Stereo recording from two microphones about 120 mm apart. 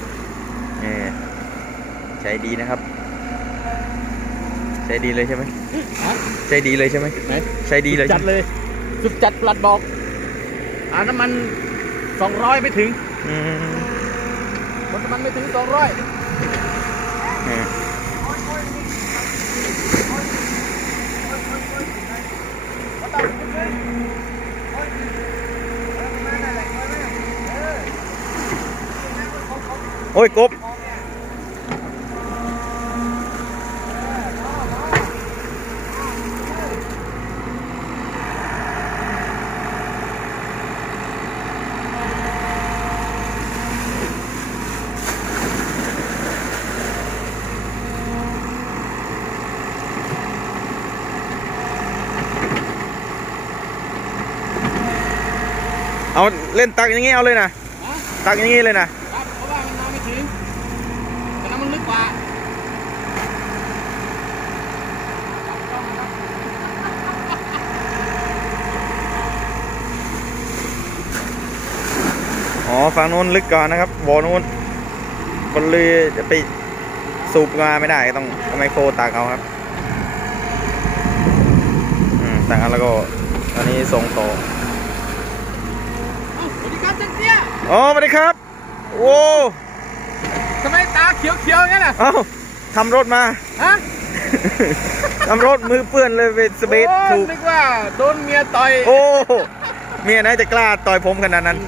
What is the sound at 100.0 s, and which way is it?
Speech, 10° left (ahead or behind).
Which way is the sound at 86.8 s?
60° right (ahead or behind).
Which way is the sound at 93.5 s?
35° left (ahead or behind).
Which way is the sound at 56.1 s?
Centre (ahead or behind).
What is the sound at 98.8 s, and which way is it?
Speech, 20° left (ahead or behind).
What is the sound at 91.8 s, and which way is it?
Speech, 25° left (ahead or behind).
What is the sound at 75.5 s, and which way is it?
Speech, 15° left (ahead or behind).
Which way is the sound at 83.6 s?
10° left (ahead or behind).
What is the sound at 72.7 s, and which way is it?
Speech, 15° left (ahead or behind).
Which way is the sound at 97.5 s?
5° left (ahead or behind).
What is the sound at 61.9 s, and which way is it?
Vehicle, 60° right (ahead or behind).